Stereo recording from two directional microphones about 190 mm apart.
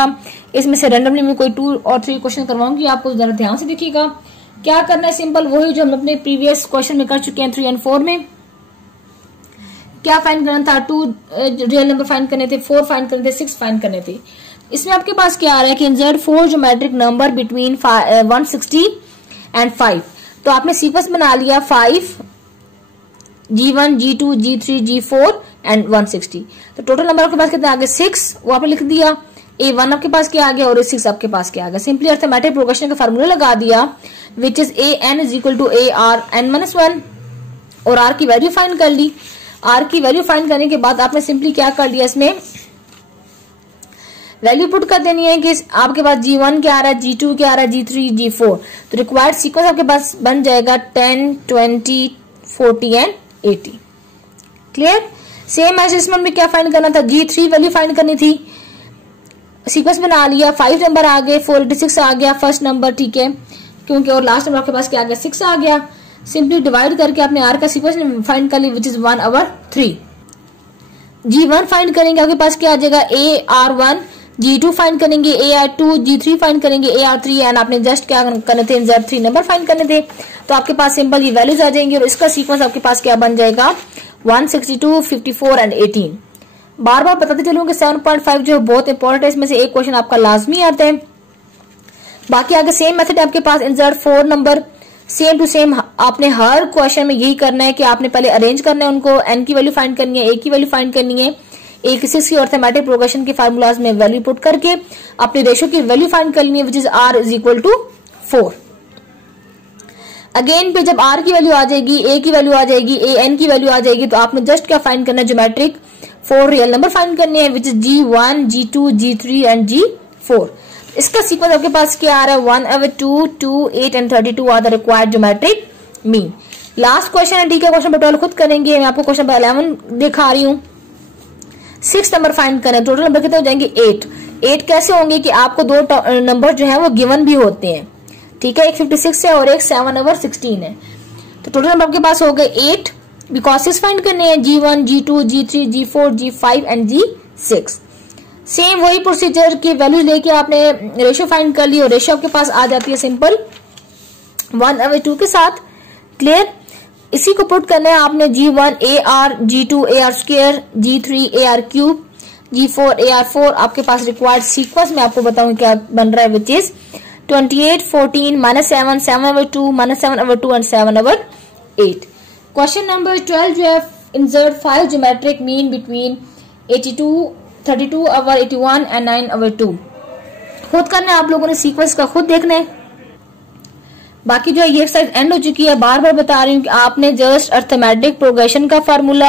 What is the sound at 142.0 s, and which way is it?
A woman's voice, 20° left (ahead or behind).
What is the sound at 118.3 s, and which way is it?
A woman's voice, 15° left (ahead or behind).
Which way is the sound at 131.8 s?
15° left (ahead or behind).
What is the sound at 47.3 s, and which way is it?
A woman's voice, 15° left (ahead or behind).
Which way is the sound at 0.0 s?
10° left (ahead or behind).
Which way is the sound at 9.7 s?
15° left (ahead or behind).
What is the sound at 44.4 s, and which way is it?
Speech, 20° left (ahead or behind).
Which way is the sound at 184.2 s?
15° left (ahead or behind).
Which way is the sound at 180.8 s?
15° left (ahead or behind).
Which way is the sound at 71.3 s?
20° left (ahead or behind).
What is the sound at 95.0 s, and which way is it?
A woman's voice, 15° left (ahead or behind).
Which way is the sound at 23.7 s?
15° left (ahead or behind).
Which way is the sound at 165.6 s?
15° left (ahead or behind).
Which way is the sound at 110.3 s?
20° left (ahead or behind).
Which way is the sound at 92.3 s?
15° left (ahead or behind).